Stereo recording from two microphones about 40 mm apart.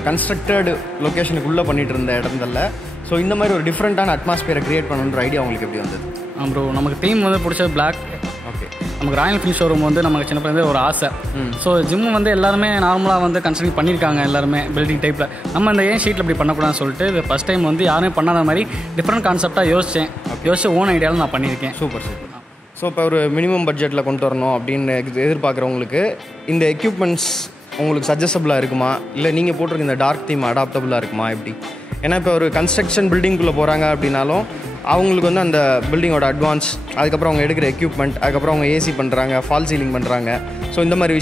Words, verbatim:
Constructed லொக்கேஷனுக்குள்ளே பண்ணிகிட்டு இருந்த இடத்துல. ஸோ இந்த மாதிரி ஒரு டிஃப்ரெண்ட்டான அட்மாஸ்பியரை க்ரியேட் பண்ணணுன்ற ஐடியா உங்களுக்கு எப்படி வந்தது? ப்ரோ நமக்கு தீம் வந்து பிடிச்சது பிளாக். ஓகே, நமக்கு ராயல் என்ஃபீல்ட் ஷோரூம் வந்து நமக்கு சின்ன பிள்ளை ஒரு ஆசை. ஸோ ஜிம்மு வந்து எல்லாருமே நார்மலாக வந்து கன்ஸ்ட்ரக்ட் பண்ணியிருக்காங்க எல்லாருமே பில்டிங் டைப்பில். நம்ம இந்த ஏன் ஷீட்டில் இப்படி பண்ணக்கூடாதுன்னு சொல்லிட்டு ஃபஸ்ட் டைம் வந்து யாருமே பண்ணாத மாதிரி டிஃப்ரெண்ட் கான்செப்டாக யோசித்தேன். யோசிச்சு ஓன் ஐடியாவில் நான் பண்ணியிருக்கேன். Super super. ஸோ இப்போ ஒரு மினிமம் பட்ஜெட்டில் கொண்டு வரணும் அப்படின்னு எதிர்பார்க்குறவங்களுக்கு இந்த எக்யூப்மெண்ட்ஸ் உங்களுக்கு சஜஸ்டபுளாக இருக்குமா, இல்லை நீங்கள் போட்டிருக்க இந்த டார்க் தீம் அடாப்டபுளாக இருக்குமா எப்படி? ஏன்னா இப்போ ஒரு கன்ஸ்ட்ரக்ஷன் பில்டிங்குள்ளே போகிறாங்க அப்படின்னாலும் அவங்களுக்கு வந்து அந்த பில்டிங்கோட அட்வான்ஸ், அதுக்கப்புறம் அவங்க எடுக்கிற எக்யூப்மெண்ட், அதுக்கப்புறம் அவங்க ஏசி பண்ணுறாங்க, ஃபால் சீலிங் பண்ணுறாங்க. ஸோ இந்த மாதிரி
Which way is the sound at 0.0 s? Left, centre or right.
Left.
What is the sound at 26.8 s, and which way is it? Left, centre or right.
Speech, centre.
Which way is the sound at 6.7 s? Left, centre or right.
Right.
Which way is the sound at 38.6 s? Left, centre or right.
Left.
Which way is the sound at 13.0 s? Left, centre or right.
Centre.